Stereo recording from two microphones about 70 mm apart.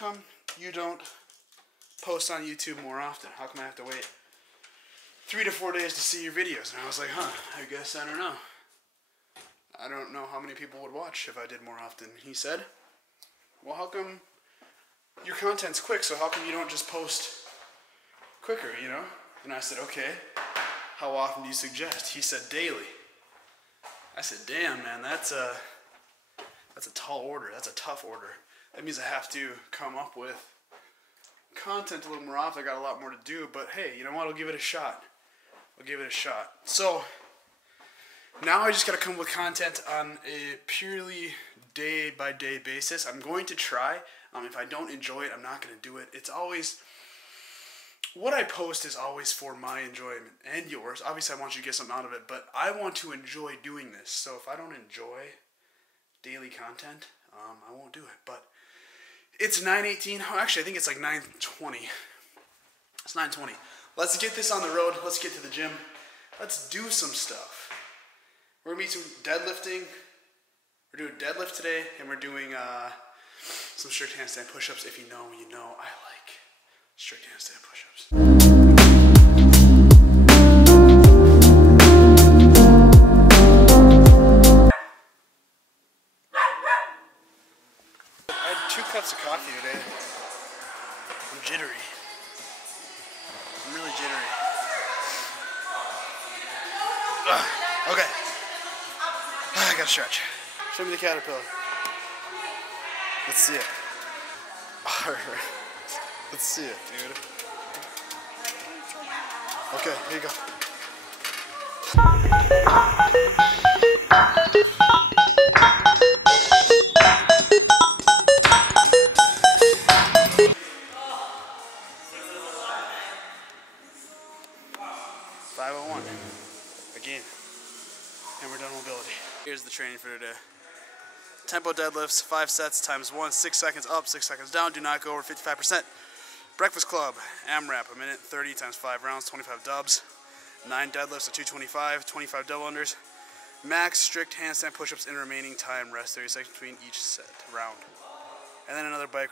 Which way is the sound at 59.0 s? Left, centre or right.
Centre.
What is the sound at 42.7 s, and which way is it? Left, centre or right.
Speech, centre.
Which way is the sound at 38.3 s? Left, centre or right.
Centre.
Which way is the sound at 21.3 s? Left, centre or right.
Centre.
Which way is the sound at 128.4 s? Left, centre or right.
Centre.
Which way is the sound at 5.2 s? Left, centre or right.
Centre.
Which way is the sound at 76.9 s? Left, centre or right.
Centre.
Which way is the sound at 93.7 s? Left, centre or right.
Centre.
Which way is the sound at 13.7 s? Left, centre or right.
Centre.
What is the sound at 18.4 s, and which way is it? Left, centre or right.
Speech, centre.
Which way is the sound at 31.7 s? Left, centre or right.
Centre.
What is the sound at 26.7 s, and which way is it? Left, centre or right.
A man's voice, centre.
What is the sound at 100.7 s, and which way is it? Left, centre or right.
Speech, right.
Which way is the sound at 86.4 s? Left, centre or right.
Centre.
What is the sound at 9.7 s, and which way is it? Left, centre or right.
Speech, centre.